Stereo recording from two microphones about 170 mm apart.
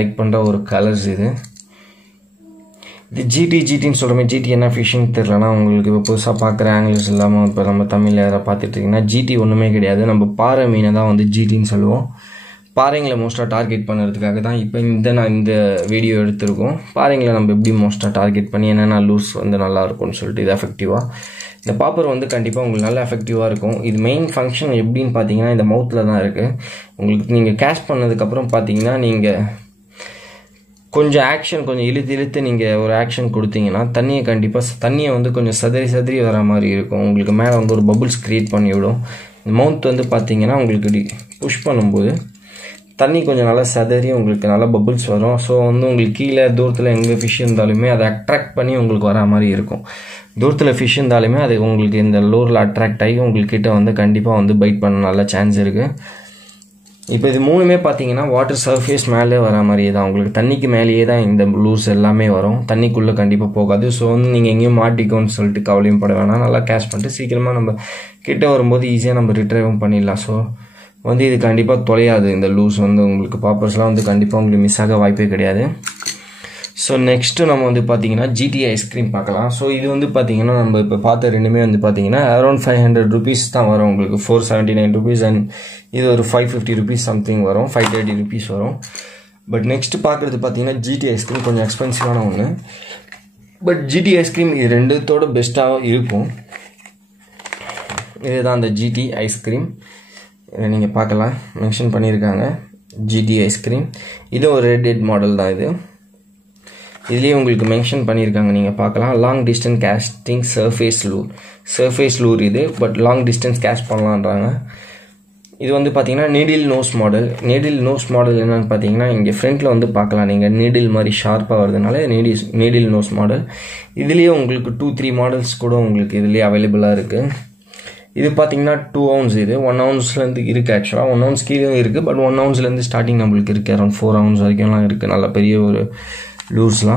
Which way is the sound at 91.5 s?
20° right (ahead or behind).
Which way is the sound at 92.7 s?
35° right (ahead or behind).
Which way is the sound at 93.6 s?
5° right (ahead or behind).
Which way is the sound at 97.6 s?
10° right (ahead or behind).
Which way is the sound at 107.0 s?
15° right (ahead or behind).